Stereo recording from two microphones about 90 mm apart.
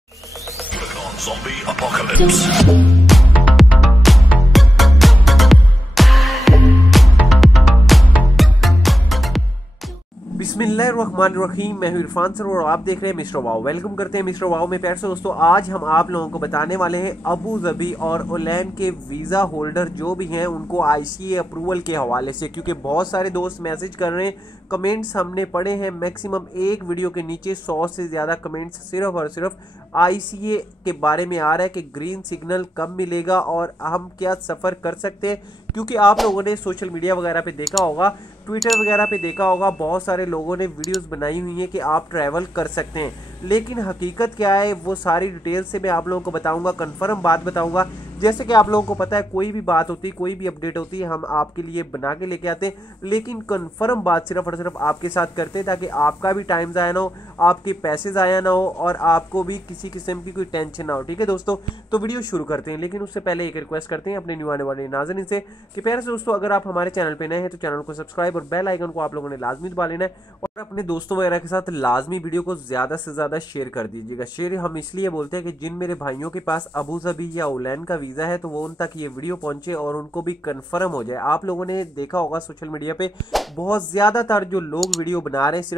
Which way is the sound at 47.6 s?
30° left (ahead or behind).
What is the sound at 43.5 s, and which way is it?
Speech, 55° left (ahead or behind).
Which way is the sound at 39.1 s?
60° left (ahead or behind).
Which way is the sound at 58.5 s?
50° left (ahead or behind).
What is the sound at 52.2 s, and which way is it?
Speech, 70° left (ahead or behind).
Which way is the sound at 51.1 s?
35° left (ahead or behind).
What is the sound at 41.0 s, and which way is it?
Speech, 50° left (ahead or behind).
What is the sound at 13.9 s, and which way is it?
Speech, 55° left (ahead or behind).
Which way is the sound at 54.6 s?
40° left (ahead or behind).